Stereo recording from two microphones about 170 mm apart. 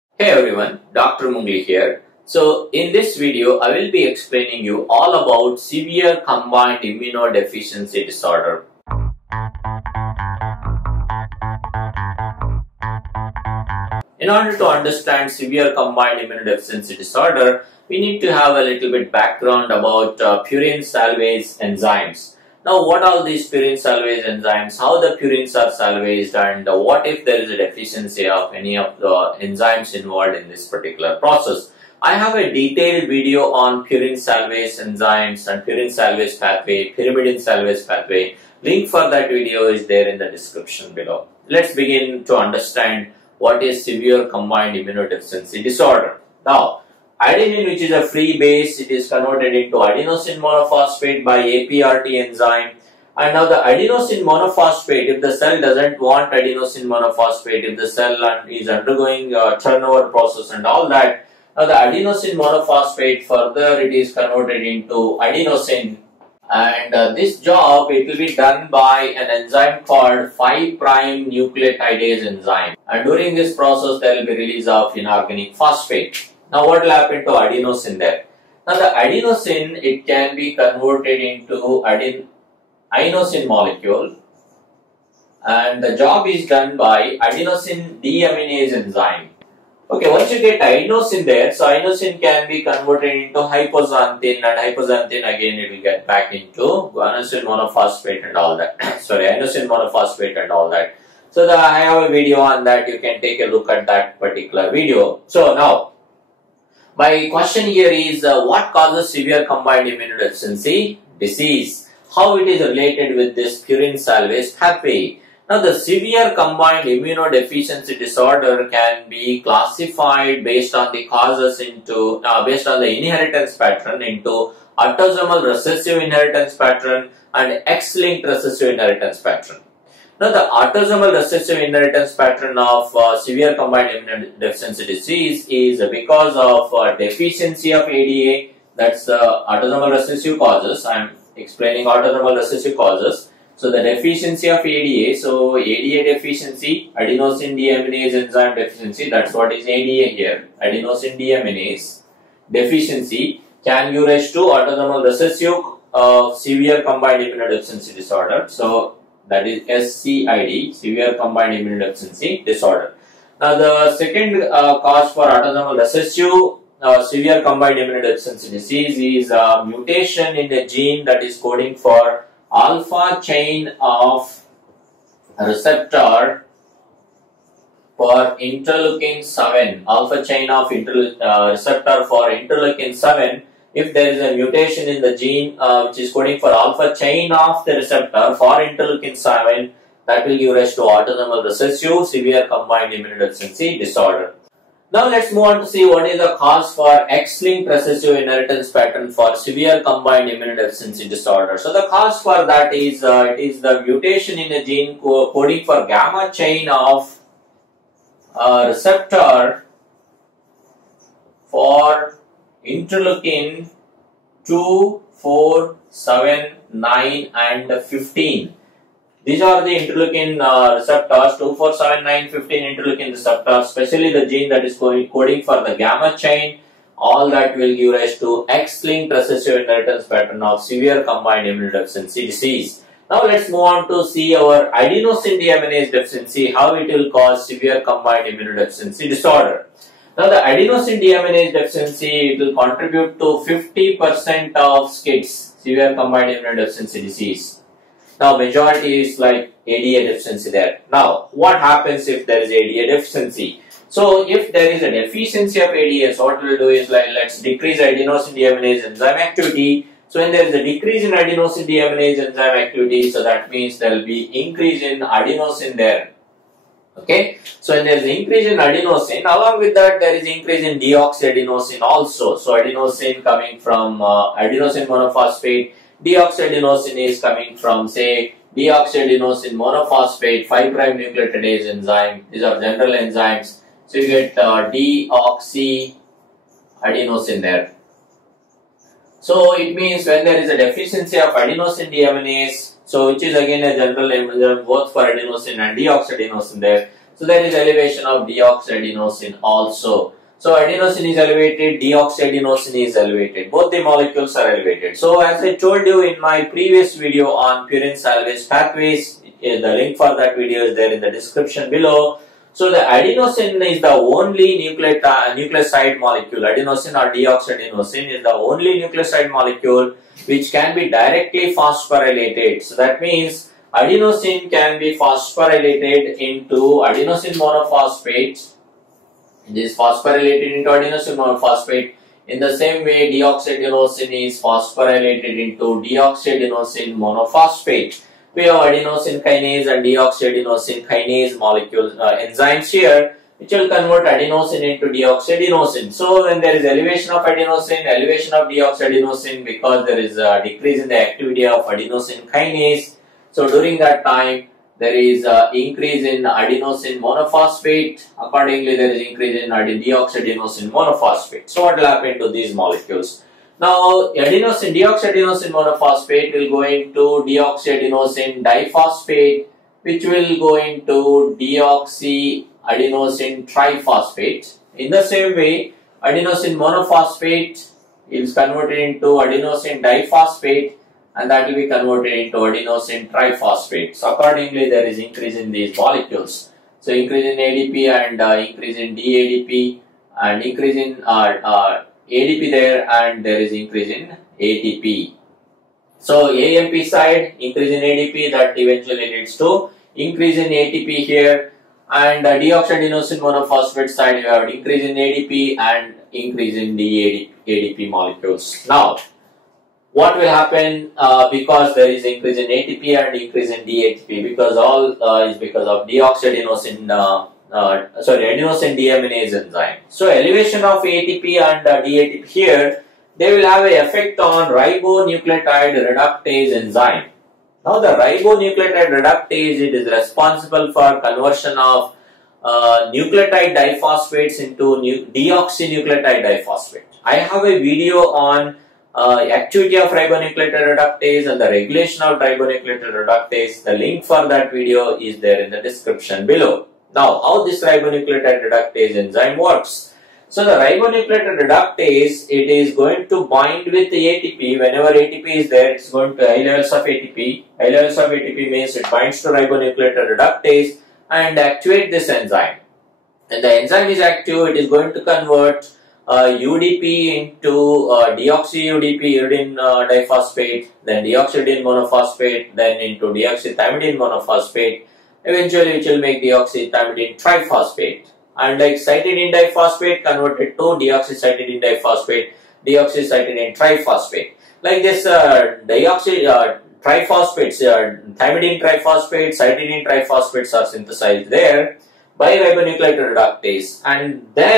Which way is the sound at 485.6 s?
20° left (ahead or behind).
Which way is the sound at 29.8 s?
10° left (ahead or behind).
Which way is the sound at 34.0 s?
15° left (ahead or behind).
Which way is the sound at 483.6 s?
15° left (ahead or behind).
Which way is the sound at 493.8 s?
20° left (ahead or behind).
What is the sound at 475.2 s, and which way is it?
Speech, 20° left (ahead or behind).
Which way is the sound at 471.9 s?
15° left (ahead or behind).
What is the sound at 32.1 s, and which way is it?
Speech, 10° left (ahead or behind).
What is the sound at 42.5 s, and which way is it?
Speech, 10° left (ahead or behind).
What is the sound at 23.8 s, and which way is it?
Speech, 15° left (ahead or behind).